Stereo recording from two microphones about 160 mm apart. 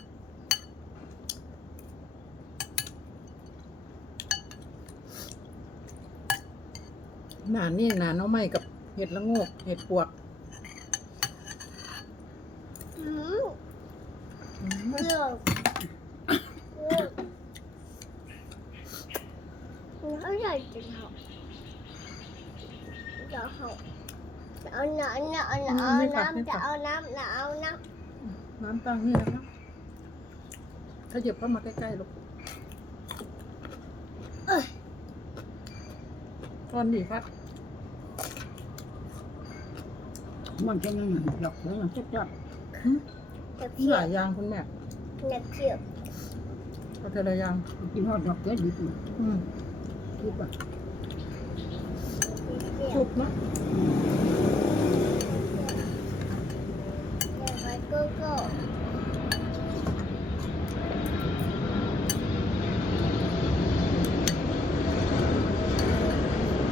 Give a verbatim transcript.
หนานี่หนาน้องใหม่กับเห็ดละโงกเห็ดปวกอืมอร่อยอร่อยจริงเหรอจะเอาจะเอาน้ำจะเอาน้ำจะเอาน้ำจะเอาน้ำน้ำตังนี่นะครับขยับเข้ามาใกล้ๆลูกตอนดีครับมันจะยังไงหยอกเลยมันจะจับหลายอย่างคุณแม่หนักเขียวก็เธอละอย่างกินหอดดอกเยอะดีดีอืมชุบอ่ะชุบนะโกโก้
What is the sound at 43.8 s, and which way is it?
Speech, 25° left (ahead or behind).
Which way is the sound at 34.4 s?
20° left (ahead or behind).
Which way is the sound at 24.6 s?
20° left (ahead or behind).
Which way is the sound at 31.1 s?
25° left (ahead or behind).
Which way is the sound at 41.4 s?
35° left (ahead or behind).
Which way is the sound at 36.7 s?
25° left (ahead or behind).